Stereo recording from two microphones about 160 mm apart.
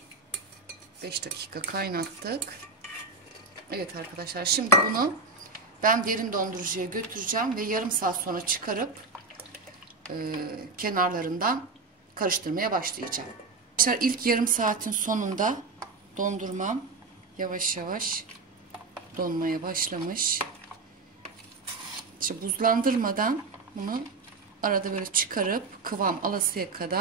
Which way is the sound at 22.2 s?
60° right (ahead or behind).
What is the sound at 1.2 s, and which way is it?
Speech, 75° right (ahead or behind).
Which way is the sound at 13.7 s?
60° right (ahead or behind).